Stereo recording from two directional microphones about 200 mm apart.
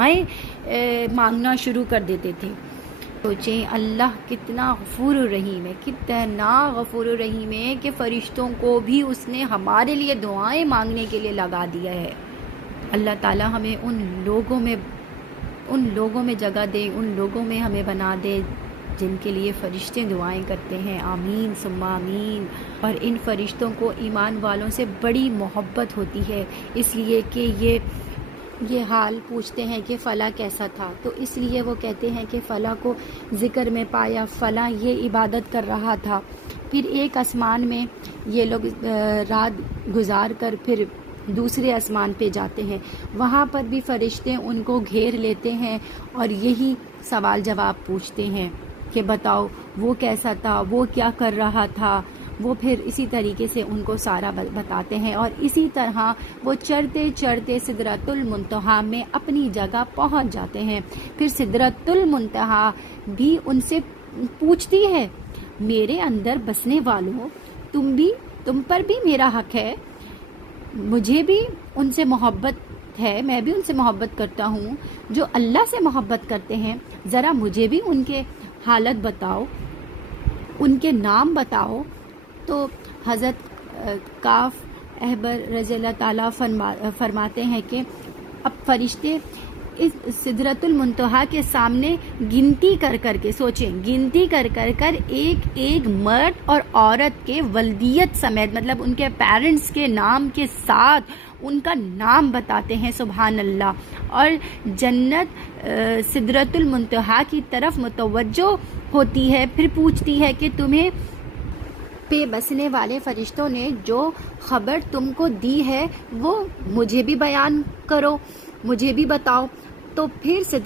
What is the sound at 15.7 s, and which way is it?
Speech, 15° right (ahead or behind).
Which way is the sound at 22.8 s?
25° right (ahead or behind).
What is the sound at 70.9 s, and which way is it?
A woman's voice, 25° right (ahead or behind).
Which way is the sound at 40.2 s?
20° right (ahead or behind).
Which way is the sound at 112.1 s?
20° right (ahead or behind).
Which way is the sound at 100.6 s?
15° right (ahead or behind).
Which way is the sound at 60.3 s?
25° right (ahead or behind).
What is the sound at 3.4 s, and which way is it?
Speech, 20° right (ahead or behind).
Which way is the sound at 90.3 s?
20° right (ahead or behind).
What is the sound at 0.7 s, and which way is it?
Speech, 20° right (ahead or behind).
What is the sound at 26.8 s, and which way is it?
Speech, 25° right (ahead or behind).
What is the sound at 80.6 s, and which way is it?
A woman's voice, 25° right (ahead or behind).